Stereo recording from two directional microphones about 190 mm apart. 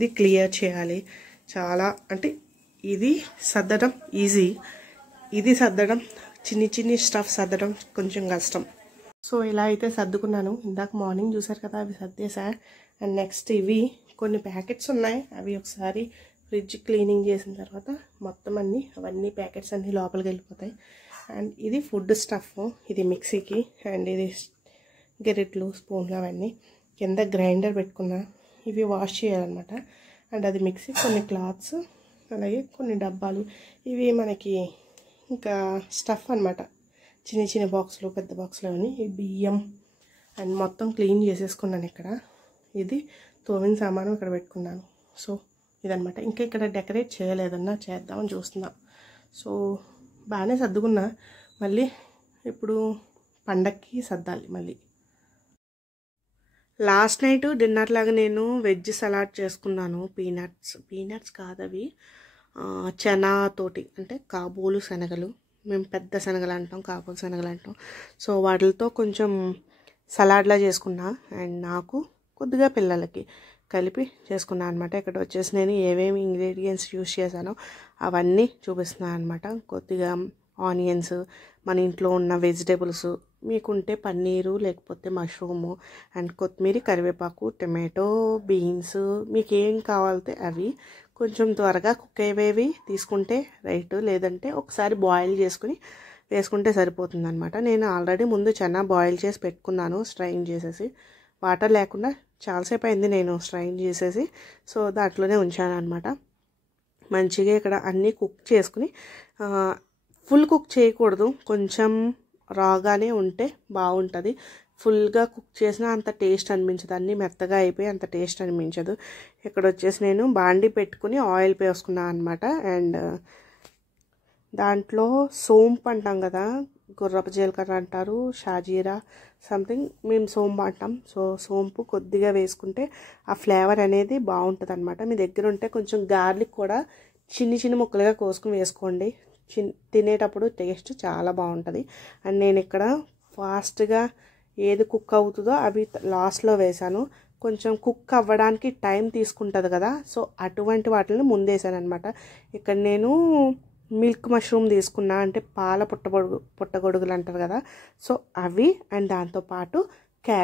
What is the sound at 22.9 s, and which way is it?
A woman's voice, 5° left (ahead or behind).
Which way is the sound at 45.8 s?
5° right (ahead or behind).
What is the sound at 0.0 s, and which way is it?
Speech, 5° right (ahead or behind).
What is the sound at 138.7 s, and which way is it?
Speech, 10° left (ahead or behind).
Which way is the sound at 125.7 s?
10° left (ahead or behind).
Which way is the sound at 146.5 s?
Centre (ahead or behind).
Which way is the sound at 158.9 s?
5° left (ahead or behind).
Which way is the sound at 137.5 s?
5° right (ahead or behind).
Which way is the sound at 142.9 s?
Centre (ahead or behind).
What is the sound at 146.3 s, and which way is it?
Speech, 15° left (ahead or behind).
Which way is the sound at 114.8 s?
Centre (ahead or behind).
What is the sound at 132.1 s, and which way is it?
Speech, 15° left (ahead or behind).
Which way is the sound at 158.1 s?
15° left (ahead or behind).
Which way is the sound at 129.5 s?
5° left (ahead or behind).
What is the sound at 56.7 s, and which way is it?
Speech, 5° left (ahead or behind).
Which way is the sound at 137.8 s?
5° left (ahead or behind).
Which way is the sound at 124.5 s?
15° left (ahead or behind).